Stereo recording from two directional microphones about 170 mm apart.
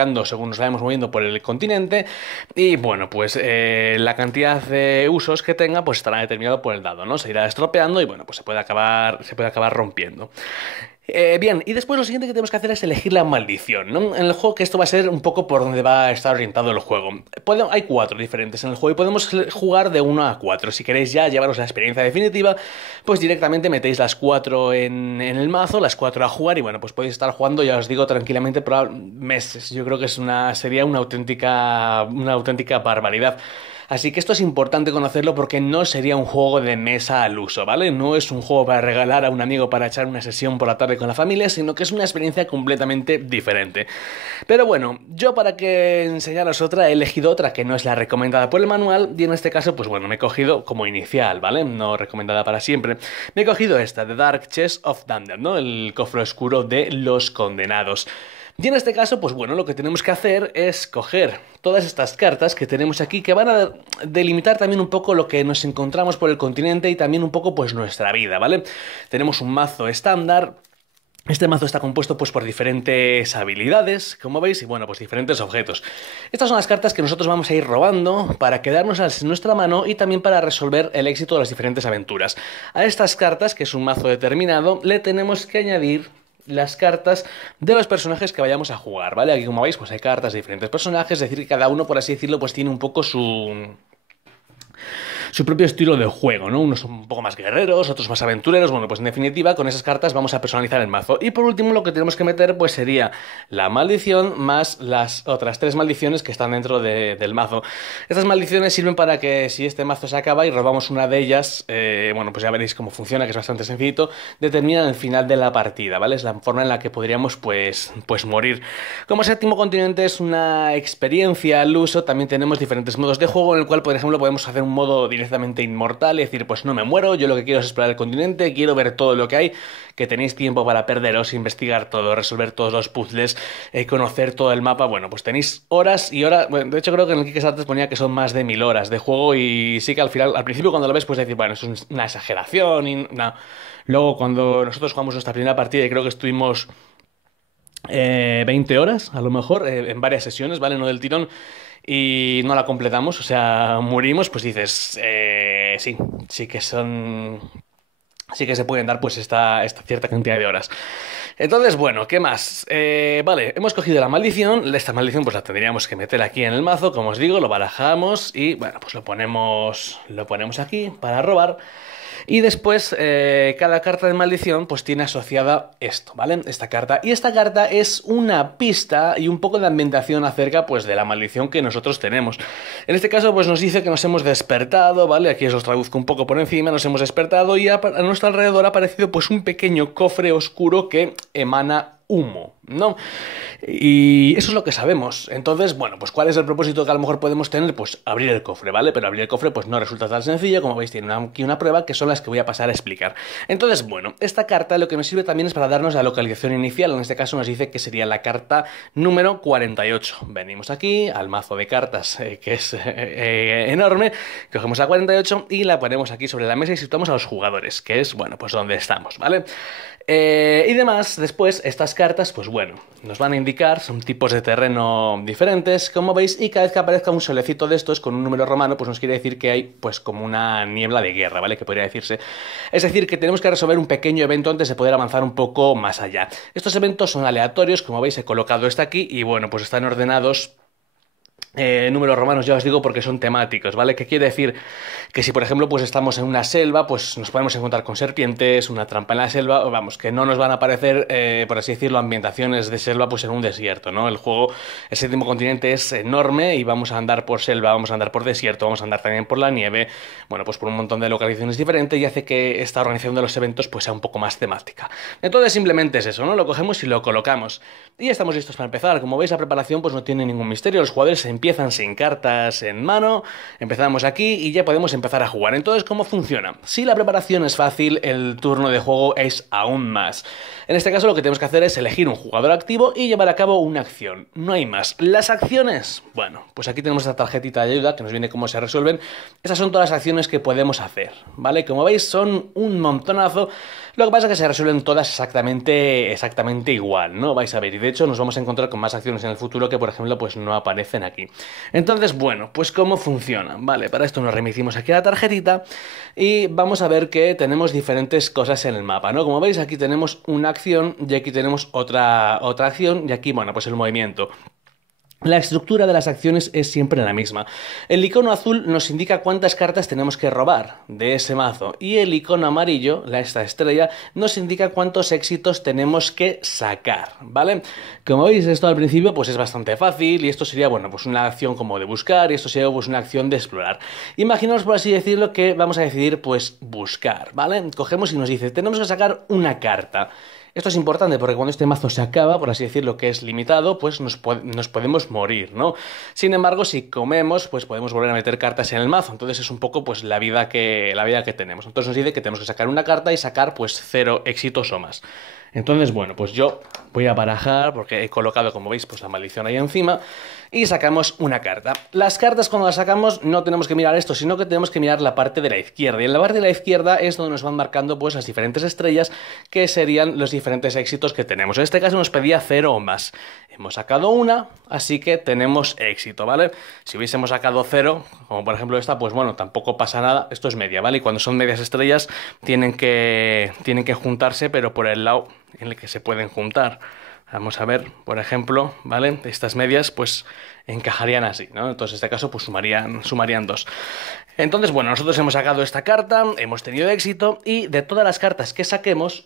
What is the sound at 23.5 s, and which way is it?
Speech, 40° right (ahead or behind).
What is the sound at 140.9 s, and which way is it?
Speech, 30° right (ahead or behind).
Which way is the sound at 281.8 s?
35° right (ahead or behind).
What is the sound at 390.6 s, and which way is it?
Speech, 35° right (ahead or behind).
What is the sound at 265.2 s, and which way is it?
Speech, 60° right (ahead or behind).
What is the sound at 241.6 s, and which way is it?
Speech, 60° right (ahead or behind).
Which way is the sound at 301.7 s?
60° right (ahead or behind).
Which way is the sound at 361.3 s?
40° right (ahead or behind).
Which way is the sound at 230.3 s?
35° right (ahead or behind).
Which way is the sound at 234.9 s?
30° right (ahead or behind).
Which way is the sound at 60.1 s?
65° right (ahead or behind).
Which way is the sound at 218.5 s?
50° right (ahead or behind).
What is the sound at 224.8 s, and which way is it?
Speech, 30° right (ahead or behind).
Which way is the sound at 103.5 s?
35° right (ahead or behind).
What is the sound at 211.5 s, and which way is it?
Speech, 30° right (ahead or behind).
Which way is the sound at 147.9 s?
40° right (ahead or behind).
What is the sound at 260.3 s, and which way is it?
Speech, 30° right (ahead or behind).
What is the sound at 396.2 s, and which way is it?
Speech, 55° right (ahead or behind).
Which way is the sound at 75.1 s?
35° right (ahead or behind).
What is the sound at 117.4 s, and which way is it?
Speech, 30° right (ahead or behind).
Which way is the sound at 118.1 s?
60° right (ahead or behind).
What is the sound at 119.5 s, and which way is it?
Speech, 40° right (ahead or behind).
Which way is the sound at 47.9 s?
55° right (ahead or behind).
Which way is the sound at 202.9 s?
55° right (ahead or behind).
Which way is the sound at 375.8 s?
60° right (ahead or behind).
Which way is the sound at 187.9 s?
45° right (ahead or behind).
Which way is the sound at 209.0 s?
65° right (ahead or behind).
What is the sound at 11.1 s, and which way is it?
Speech, 55° right (ahead or behind).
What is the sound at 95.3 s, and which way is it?
Speech, 40° right (ahead or behind).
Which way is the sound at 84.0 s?
60° right (ahead or behind).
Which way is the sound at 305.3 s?
50° right (ahead or behind).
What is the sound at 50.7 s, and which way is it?
Speech, 35° right (ahead or behind).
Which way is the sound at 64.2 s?
40° right (ahead or behind).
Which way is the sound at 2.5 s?
65° right (ahead or behind).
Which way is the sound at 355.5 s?
45° right (ahead or behind).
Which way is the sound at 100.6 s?
55° right (ahead or behind).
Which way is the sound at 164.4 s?
45° right (ahead or behind).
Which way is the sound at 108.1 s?
55° right (ahead or behind).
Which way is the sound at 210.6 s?
30° right (ahead or behind).